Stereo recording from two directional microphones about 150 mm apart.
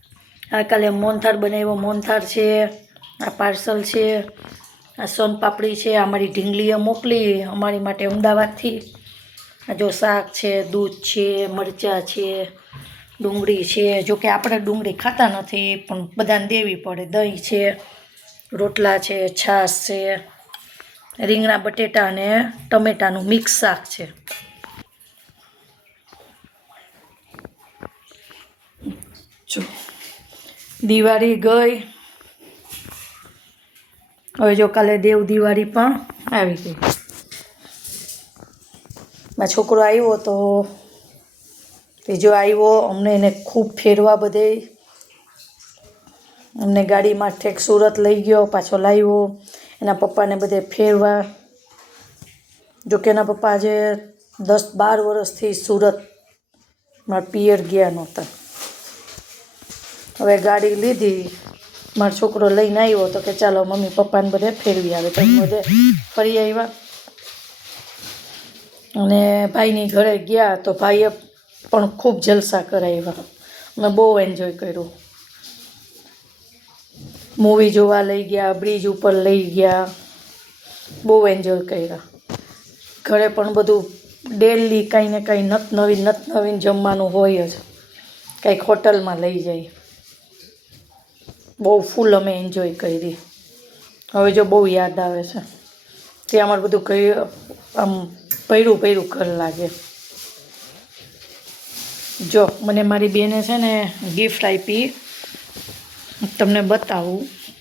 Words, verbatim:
આ કાલે મોહનથાળ બનાવ્યો, મોહનથાળ છે, આ પાર્સલ છે, આ સોનપાપડી છે, અમારી ઢીંગલીએ મોકલી અમારી માટે અમદાવાદથી. આ જો શાક છે, દૂધ છે, મરચાં છે, ડુંગળી છે. જોકે આપણે ડુંગળી ખાતા નથી પણ બધાને દેવી પડે. દહીં છે, રોટલા છે, છાશ છે, રીંગણા બટેટા અને ટમેટાનું મિક્સ શાક છે. જો દિવાળી ગઈ, હવે જો કાલે દેવ દિવાળી પણ આવી ગઈ. મારો છોકરો આવ્યો તો તે જો આવ્યો અમને એને ખૂબ ફેરવા બધે, અમને ગાડીમાં ઠેક સુરત લઈ ગયો, પાછો લાવ્યો એના પપ્પાને બધે ફેરવા. જોકે એના પપ્પા આજે દસ બાર વર્ષથી સુરત મારા પિયર ગયા નહોતા. હવે ગાડી લીધી, મારો છોકરો લઈને આવ્યો તો કે ચાલો મમ્મી પપ્પાને બધે ફેરવી આવે. તો બધે ફરી આવ્યા અને ભાઈની ઘરે ગયા તો ભાઈએ પણ ખૂબ જલસા કરાવ્યા. મેં બહુ એન્જોય કર્યું. મૂવી જોવા લઈ ગયા, બ્રિજ ઉપર લઈ ગયા, બહુ એન્જોય કર્યા. ઘરે પણ બધું ડેલી કાંઈ ને કાંઈ નત નવીન નત નવીન જમવાનું હોય જ, કંઈક હોટલમાં લઈ જાય. બહુ ફૂલ અમે એન્જોય કરી. હવે જો બહુ યાદ આવે છે તે અમારું બધું કઈ આમ પૈરું પૈરું ઘર લાગે. જો મને મારી બેને છે ને ગિફ્ટ આપી, તમને બતાવું.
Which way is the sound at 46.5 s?
5° right (ahead or behind).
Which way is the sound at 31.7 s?
40° right (ahead or behind).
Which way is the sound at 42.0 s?
5° right (ahead or behind).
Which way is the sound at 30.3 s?
30° right (ahead or behind).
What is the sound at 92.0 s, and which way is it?
A woman's voice, 20° left (ahead or behind).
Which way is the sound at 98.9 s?
20° left (ahead or behind).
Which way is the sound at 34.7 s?
15° right (ahead or behind).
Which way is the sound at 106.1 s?
20° right (ahead or behind).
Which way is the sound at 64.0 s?
10° left (ahead or behind).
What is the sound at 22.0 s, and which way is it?
A woman's voice, 20° right (ahead or behind).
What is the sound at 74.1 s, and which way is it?
Speech, 10° right (ahead or behind).